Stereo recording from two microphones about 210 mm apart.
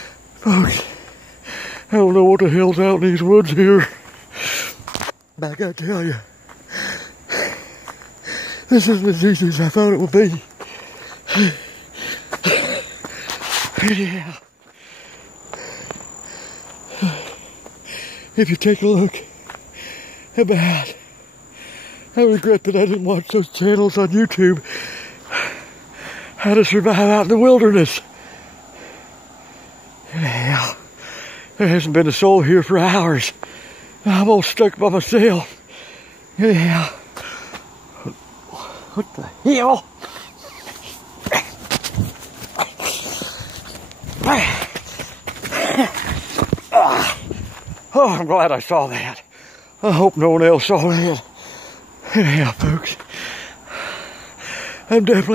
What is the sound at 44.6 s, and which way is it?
Run, 35° right (ahead or behind).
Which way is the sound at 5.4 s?
15° left (ahead or behind).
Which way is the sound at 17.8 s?
45° left (ahead or behind).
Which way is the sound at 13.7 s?
5° left (ahead or behind).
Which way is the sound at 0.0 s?
15° left (ahead or behind).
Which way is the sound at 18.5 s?
40° left (ahead or behind).